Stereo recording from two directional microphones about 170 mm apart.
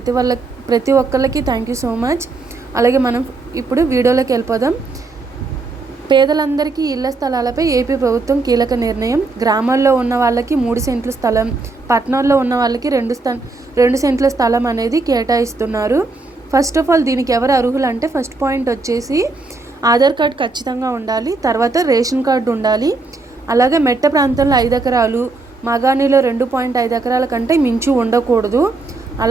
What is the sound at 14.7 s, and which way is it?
A woman's voice, 20° right (ahead or behind).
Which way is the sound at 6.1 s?
25° right (ahead or behind).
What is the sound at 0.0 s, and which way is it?
A woman's voice, 20° right (ahead or behind).